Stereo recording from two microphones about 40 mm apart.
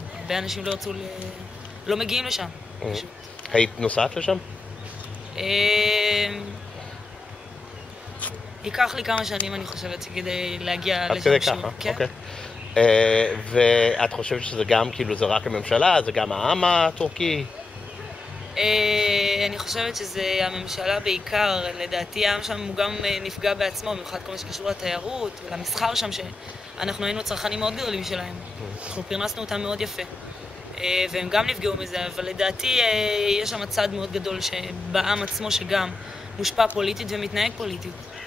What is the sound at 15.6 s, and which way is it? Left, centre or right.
Speech, left.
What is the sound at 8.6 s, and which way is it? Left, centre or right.
Speech, centre.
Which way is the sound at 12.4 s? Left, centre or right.
Left.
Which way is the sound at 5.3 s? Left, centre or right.
Centre.